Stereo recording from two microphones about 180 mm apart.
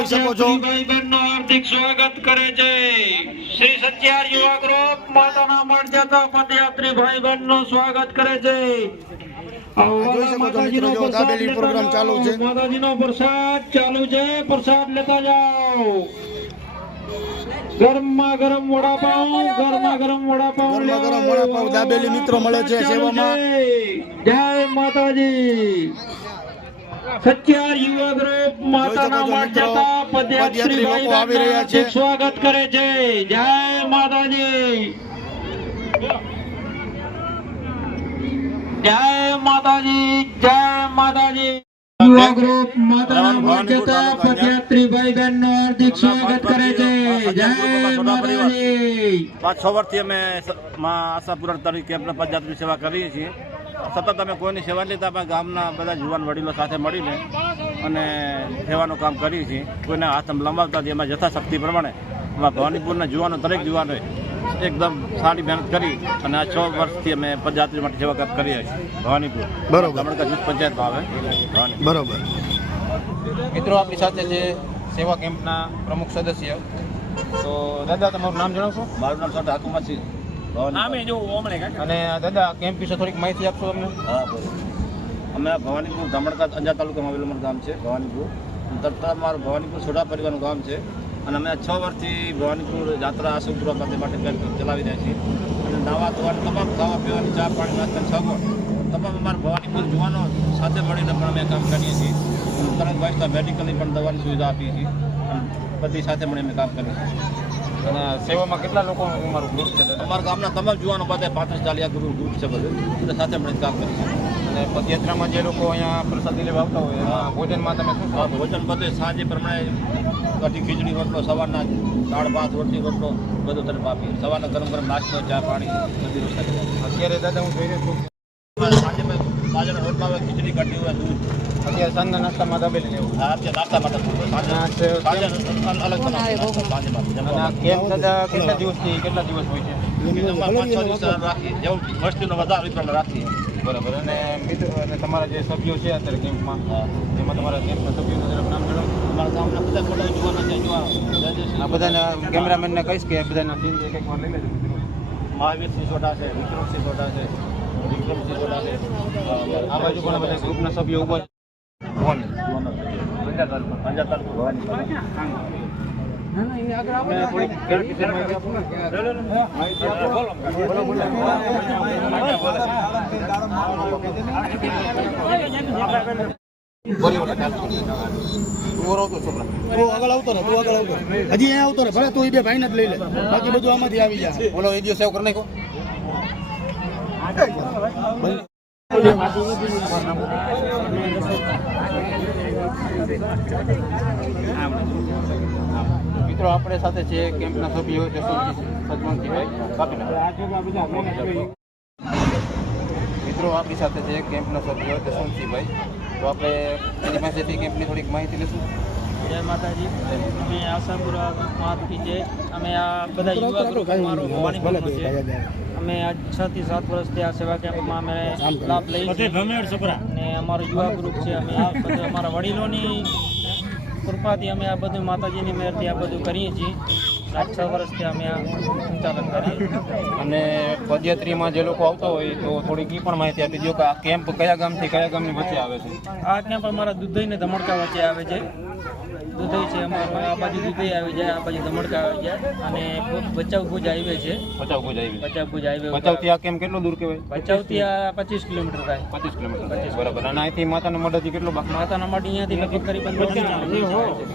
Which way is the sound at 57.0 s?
45° right (ahead or behind).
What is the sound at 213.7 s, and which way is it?
A man's voice, 50° left (ahead or behind).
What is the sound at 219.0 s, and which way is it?
A man's voice, 45° left (ahead or behind).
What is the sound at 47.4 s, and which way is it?
A man's voice, 60° right (ahead or behind).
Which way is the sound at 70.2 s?
45° right (ahead or behind).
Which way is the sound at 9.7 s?
45° left (ahead or behind).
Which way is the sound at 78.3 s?
Centre (ahead or behind).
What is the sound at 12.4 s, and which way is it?
Speech, 45° left (ahead or behind).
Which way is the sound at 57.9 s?
10° right (ahead or behind).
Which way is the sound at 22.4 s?
20° left (ahead or behind).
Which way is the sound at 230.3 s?
5° right (ahead or behind).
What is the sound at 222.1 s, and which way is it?
Speech, 5° left (ahead or behind).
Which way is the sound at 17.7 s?
45° left (ahead or behind).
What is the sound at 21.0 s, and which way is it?
Music, 5° left (ahead or behind).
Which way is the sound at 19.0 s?
40° left (ahead or behind).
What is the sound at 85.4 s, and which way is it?
Speech, 5° left (ahead or behind).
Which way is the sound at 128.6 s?
Centre (ahead or behind).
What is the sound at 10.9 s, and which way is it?
Speech, centre (ahead or behind).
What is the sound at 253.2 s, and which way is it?
A man's voice, 40° left (ahead or behind).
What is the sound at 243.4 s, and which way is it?
A man's voice, centre (ahead or behind).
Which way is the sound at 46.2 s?
60° right (ahead or behind).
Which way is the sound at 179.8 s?
45° left (ahead or behind).